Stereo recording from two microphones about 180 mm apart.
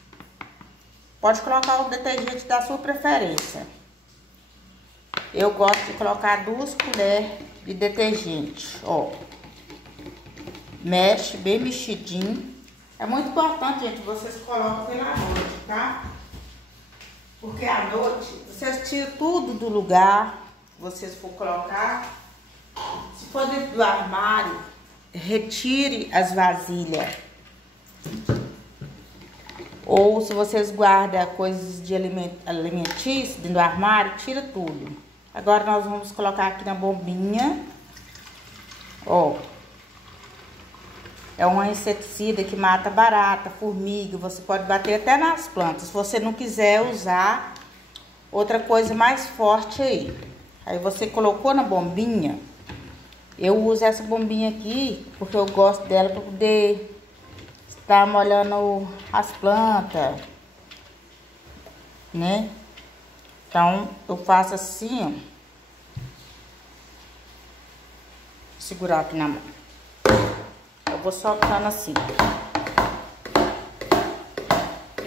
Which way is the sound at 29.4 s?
5° right (ahead or behind).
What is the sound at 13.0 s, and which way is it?
A woman's voice, 25° left (ahead or behind).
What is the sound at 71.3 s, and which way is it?
Speech, 5° right (ahead or behind).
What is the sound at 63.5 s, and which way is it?
A woman's voice, 5° left (ahead or behind).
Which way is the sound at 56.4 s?
10° left (ahead or behind).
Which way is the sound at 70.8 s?
10° right (ahead or behind).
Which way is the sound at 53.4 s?
5° left (ahead or behind).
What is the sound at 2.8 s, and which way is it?
Speech, 10° right (ahead or behind).